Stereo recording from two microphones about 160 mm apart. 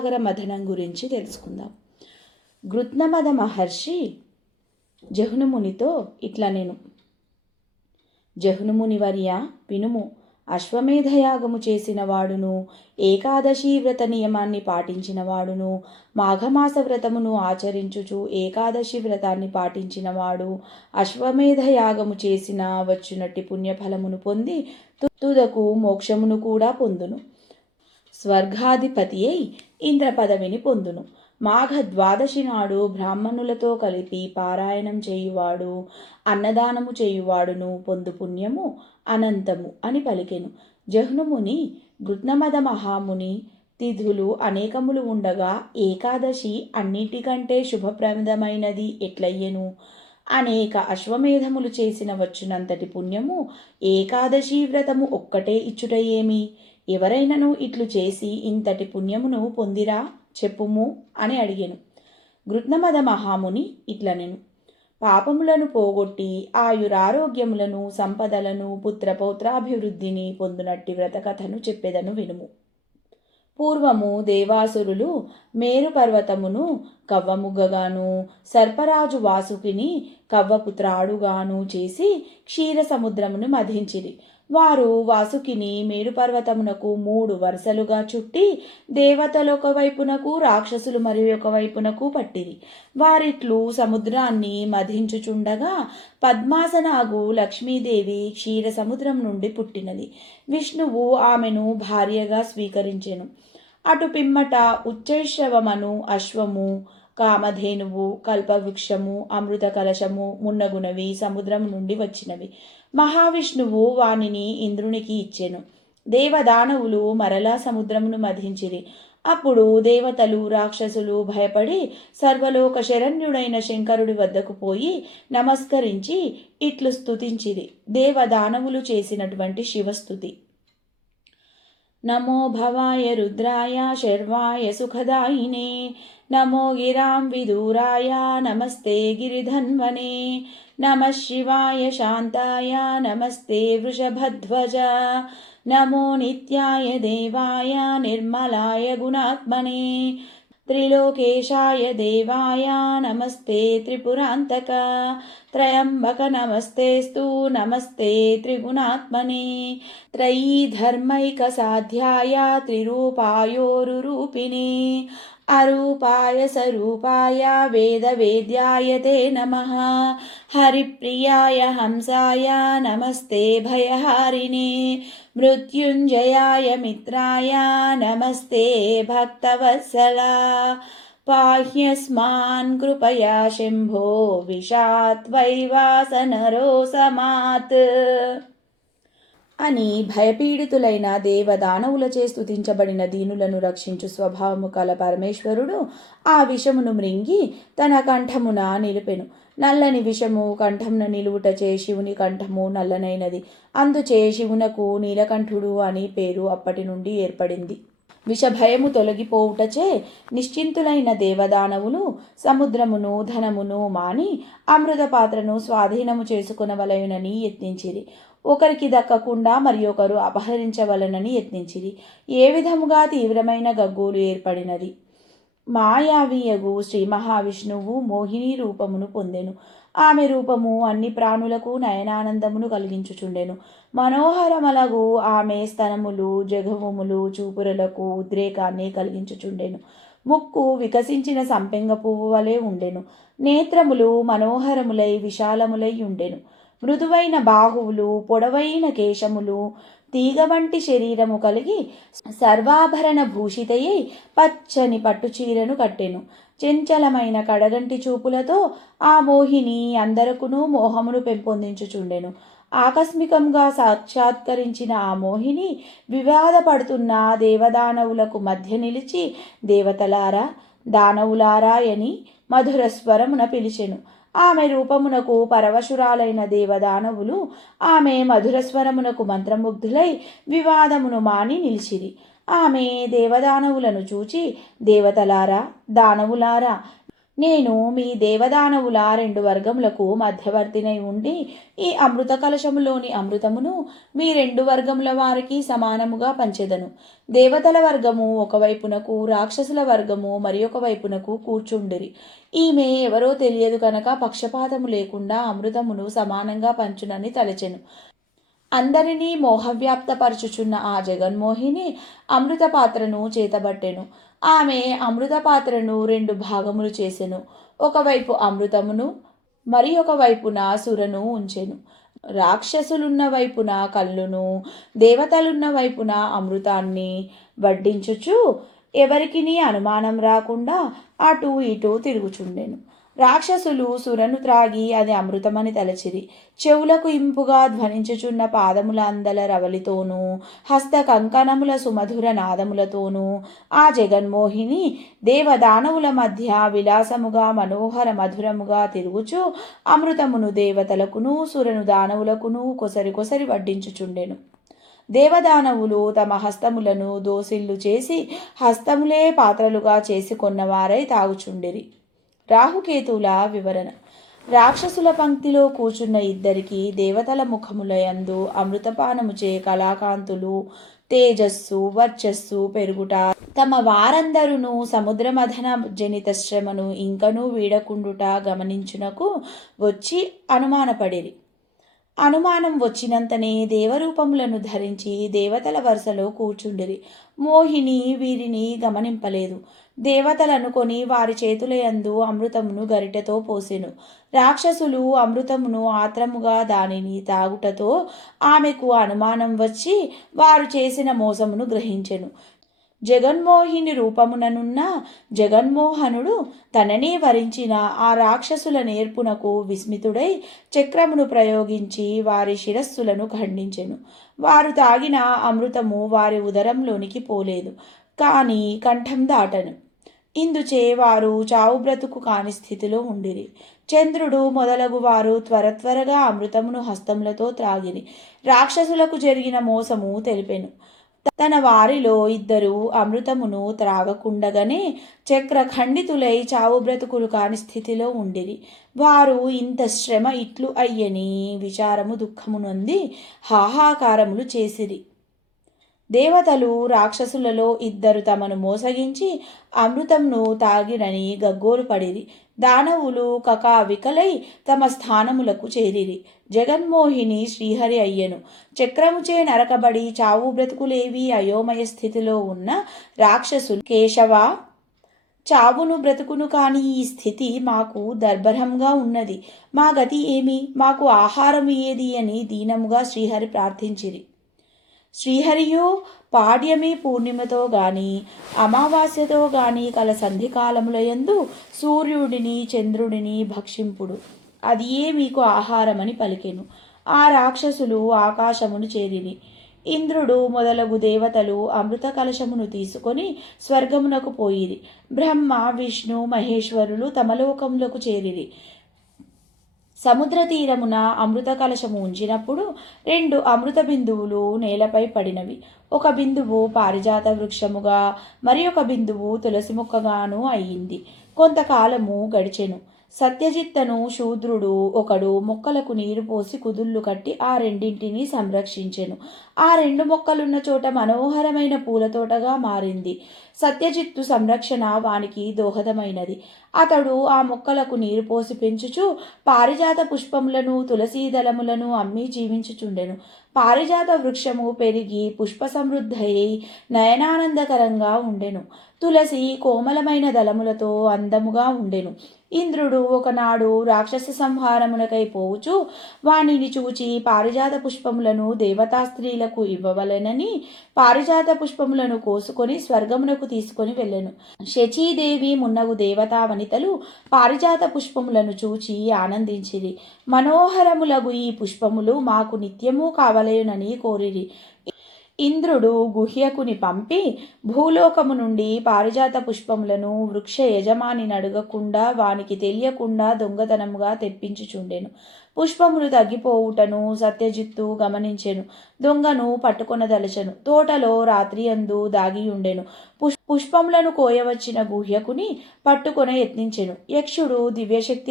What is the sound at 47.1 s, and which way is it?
Speech, 40° left (ahead or behind).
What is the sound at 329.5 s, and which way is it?
A woman's voice, 35° left (ahead or behind).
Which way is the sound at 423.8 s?
40° left (ahead or behind).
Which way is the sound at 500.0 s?
40° left (ahead or behind).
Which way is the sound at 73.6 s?
35° left (ahead or behind).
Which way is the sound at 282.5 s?
35° left (ahead or behind).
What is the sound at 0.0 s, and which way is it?
Speech, 35° left (ahead or behind).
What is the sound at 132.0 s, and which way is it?
Speech, 40° left (ahead or behind).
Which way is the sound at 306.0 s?
35° left (ahead or behind).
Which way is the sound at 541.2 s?
35° left (ahead or behind).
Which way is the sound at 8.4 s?
35° left (ahead or behind).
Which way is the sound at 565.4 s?
35° left (ahead or behind).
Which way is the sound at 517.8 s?
30° left (ahead or behind).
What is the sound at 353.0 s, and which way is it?
A woman's voice, 40° left (ahead or behind).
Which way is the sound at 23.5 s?
40° left (ahead or behind).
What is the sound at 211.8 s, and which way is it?
Speech, 35° left (ahead or behind).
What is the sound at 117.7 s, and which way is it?
Speech, 35° left (ahead or behind).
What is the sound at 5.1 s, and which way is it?
Speech, 35° left (ahead or behind).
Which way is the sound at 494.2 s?
35° left (ahead or behind).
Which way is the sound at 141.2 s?
35° left (ahead or behind).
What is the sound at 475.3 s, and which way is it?
Speech, 40° left (ahead or behind).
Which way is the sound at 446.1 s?
40° left (ahead or behind).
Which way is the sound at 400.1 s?
40° left (ahead or behind).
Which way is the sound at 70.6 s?
35° left (ahead or behind).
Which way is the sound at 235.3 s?
35° left (ahead or behind).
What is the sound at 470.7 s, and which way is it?
Speech, 40° left (ahead or behind).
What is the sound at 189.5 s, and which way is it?
A woman's voice, 30° left (ahead or behind).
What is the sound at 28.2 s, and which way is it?
Speech, 40° left (ahead or behind).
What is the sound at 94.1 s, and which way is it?
Speech, 40° left (ahead or behind).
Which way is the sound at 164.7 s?
40° left (ahead or behind).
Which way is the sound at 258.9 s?
35° left (ahead or behind).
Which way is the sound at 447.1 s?
40° left (ahead or behind).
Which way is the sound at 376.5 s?
35° left (ahead or behind).